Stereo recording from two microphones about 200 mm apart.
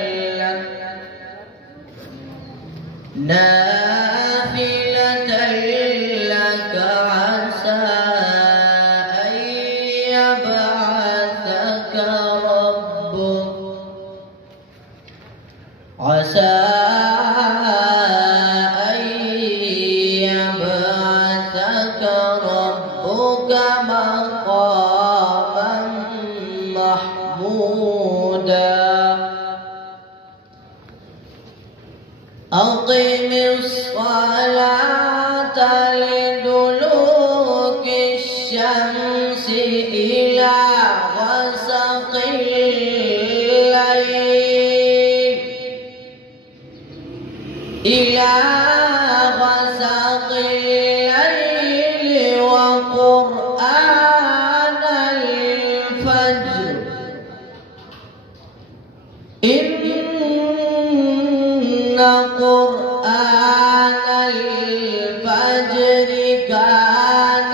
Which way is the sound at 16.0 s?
30° right (ahead or behind).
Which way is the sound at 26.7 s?
25° right (ahead or behind).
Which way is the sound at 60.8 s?
25° right (ahead or behind).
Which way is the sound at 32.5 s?
25° right (ahead or behind).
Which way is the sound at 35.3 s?
25° right (ahead or behind).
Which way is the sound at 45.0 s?
25° right (ahead or behind).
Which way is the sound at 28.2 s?
25° right (ahead or behind).